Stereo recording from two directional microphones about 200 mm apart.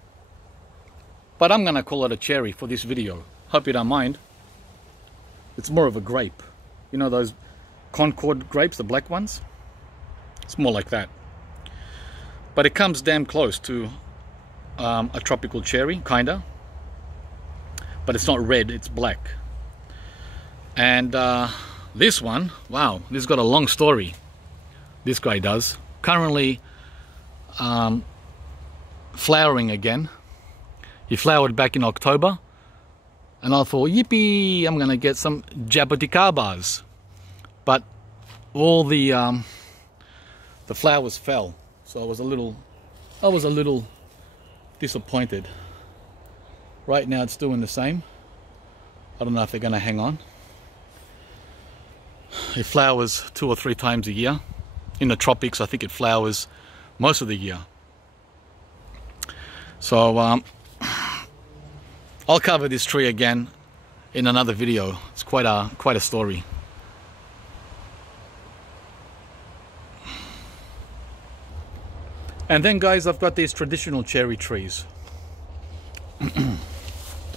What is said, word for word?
But I'm gonna call it a cherry for this video. Hope you don't mind. It's more of a grape. You know those Concord grapes, the black ones? It's more like that. But it comes damn close to um, a tropical cherry, kinda. But it's not red, it's black. And uh, this one, wow, this has got a long story. This guy does. Currently um, flowering again. He flowered back in October. And I thought, yippee, I'm gonna get some jaboticabas. But all the um, the flowers fell. So I was a little, I was a little disappointed. Right now it's doing the same. I don't know if they're gonna hang on. It flowers two or three times a year. In the tropics, I think it flowers most of the year. So um, I'll cover this tree again in another video. It's quite a quite a story. And then guys, I've got these traditional cherry trees.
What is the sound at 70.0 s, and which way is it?
Gasp, centre (ahead or behind).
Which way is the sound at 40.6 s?
20° right (ahead or behind).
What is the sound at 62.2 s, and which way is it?
A man's voice, centre (ahead or behind).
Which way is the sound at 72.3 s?
10° right (ahead or behind).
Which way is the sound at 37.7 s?
5° left (ahead or behind).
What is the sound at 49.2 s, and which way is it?
Speech, 35° right (ahead or behind).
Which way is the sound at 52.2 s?
25° right (ahead or behind).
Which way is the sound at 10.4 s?
Centre (ahead or behind).